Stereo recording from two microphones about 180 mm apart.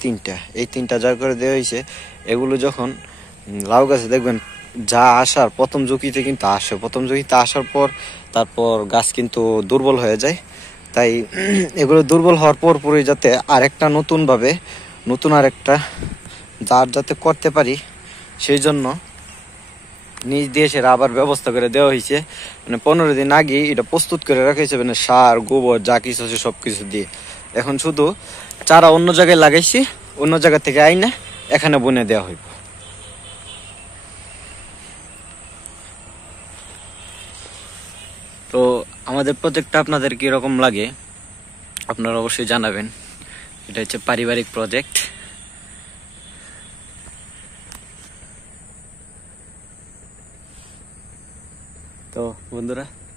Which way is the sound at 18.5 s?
10° left (ahead or behind).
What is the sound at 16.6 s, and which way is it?
Speech, 35° left (ahead or behind).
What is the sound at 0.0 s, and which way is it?
Speech, 20° left (ahead or behind).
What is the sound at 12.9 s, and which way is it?
Speech, 25° left (ahead or behind).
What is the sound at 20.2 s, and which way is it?
Speech, 20° left (ahead or behind).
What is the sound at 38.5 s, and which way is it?
Speech, 20° left (ahead or behind).